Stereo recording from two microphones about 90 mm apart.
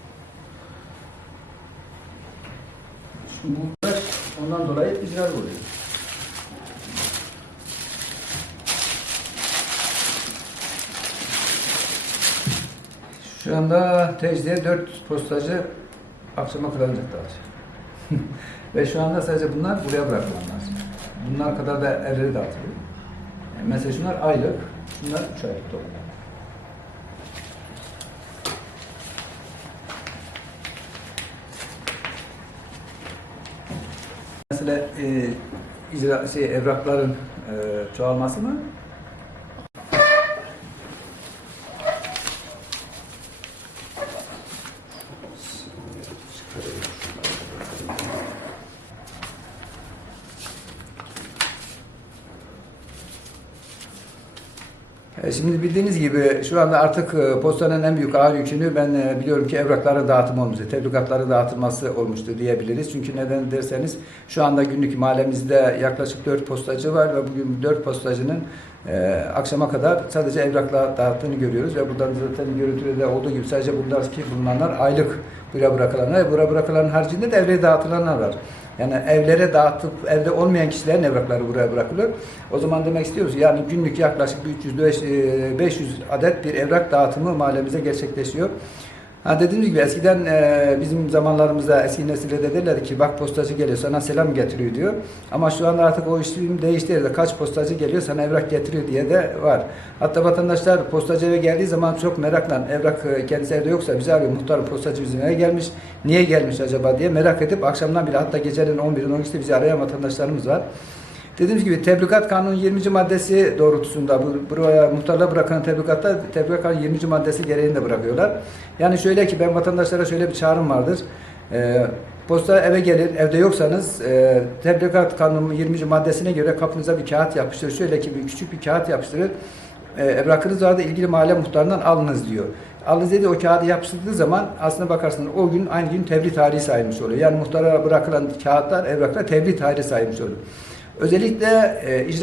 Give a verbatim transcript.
Şimdi bunlar ondan dolayı idrar oluyor. Şu anda tecziye dört postacı akşama kadar dağıtacak. Ve şu anda sadece bunlar buraya bırakılan lazım. Bunlar kadar da evleri dağıtılıyor. Yani mesela şunlar aylık, şunlar üç aylık dolu. Mesela e, icra, şey, evrakların e, çoğalması mı? Şimdi bildiğiniz gibi şu anda artık postanın en büyük ağır yükünü ben biliyorum ki evrakların dağıtımı olmuştu, tebligatların dağıtılması olmuştu diyebiliriz. Çünkü neden derseniz şu anda günlük mahallemizde yaklaşık dört postacı var ve bugün dört postacının e, akşama kadar sadece evrakla dağıttığını görüyoruz ve buradan zaten görüntüde de olduğu gibi sadece buradaki bulunanlar aylık buraya bırakılanlar ve buraya bırakılan haricinde de evlere dağıtılanlar var. Yani evlere dağıtıp evde olmayan kişilerin evrakları buraya bırakılır. O zaman demek istiyoruz yani günlük yaklaşık üç yüz beş yüz adet bir evrak dağıtımı mahallemize gerçekleşiyor. Ha dediğimiz gibi eskiden e, bizim zamanlarımızda eski nesille de derlerdi ki bak postacı geliyor sana selam getiriyor diyor. Ama şu anda artık o işim değişti. Kaç postacı geliyor sana evrak getiriyor diye de var. Hatta vatandaşlar postacı eve geldiği zaman çok merakla evrak kendisi evde yoksa bize arıyor. Muhtarım postacı bizim eve gelmiş. Niye gelmiş acaba diye merak edip akşamdan bile hatta gecenin on birin on ikisinde bizi arayan vatandaşlarımız var. Dediğimiz gibi tebligat kanunun yirminci maddesi doğrultusunda bu buraya muhtarla bırakan tebligatta tebligat kanunun yirminci maddesi gereğini de bırakıyorlar. Yani şöyle ki ben vatandaşlara şöyle bir çağrım vardır. E, posta eve gelir, evde yoksanız e, tebligat kanunun yirminci maddesine göre kapınıza bir kağıt yapıştırır. Şöyle ki bir küçük bir kağıt yapıştırır. E, evrakınız vardı ilgili mahalle muhtarından alınız diyor. Alınız dedi o kağıdı yapıştırdığı zaman aslına bakarsınız o gün aynı gün tebliğ tarihi sayılmış oluyor. Yani muhtara bırakılan kağıtlar evraklar tebliğ tarihi sayılmış oluyor. Özellikle e, icra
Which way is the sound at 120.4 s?
5° right (ahead or behind).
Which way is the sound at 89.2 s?
5° left (ahead or behind).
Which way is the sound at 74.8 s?
15° left (ahead or behind).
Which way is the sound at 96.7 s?
10° left (ahead or behind).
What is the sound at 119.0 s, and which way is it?
A man's voice, 15° left (ahead or behind).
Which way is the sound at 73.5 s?
15° left (ahead or behind).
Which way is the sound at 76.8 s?
10° left (ahead or behind).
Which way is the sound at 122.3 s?
10° left (ahead or behind).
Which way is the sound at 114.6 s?
10° left (ahead or behind).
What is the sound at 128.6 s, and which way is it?
A man's voice, 10° left (ahead or behind).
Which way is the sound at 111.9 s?
5° left (ahead or behind).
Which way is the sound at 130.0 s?
5° left (ahead or behind).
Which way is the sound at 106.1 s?
10° left (ahead or behind).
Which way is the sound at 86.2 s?
10° left (ahead or behind).